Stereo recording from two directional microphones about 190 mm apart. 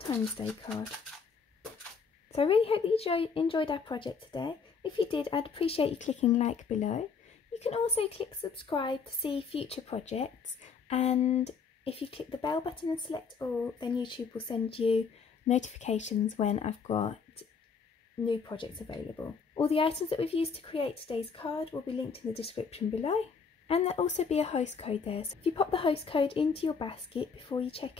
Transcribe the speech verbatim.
Valentine's Day card. So I really hope that you enjoyed, enjoyed our project today. If you did, I'd appreciate you clicking like below. You can also click subscribe to see future projects, and if you click the bell button and select all, then YouTube will send you notifications when I've got new projects available. All the items that we've used to create today's card will be linked in the description below, and there'll also be a host code there. So if you pop the host code into your basket before you check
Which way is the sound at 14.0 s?
25° left (ahead or behind).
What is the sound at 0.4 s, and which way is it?
A woman's voice, 25° left (ahead or behind).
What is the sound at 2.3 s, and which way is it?
A woman's voice, 30° left (ahead or behind).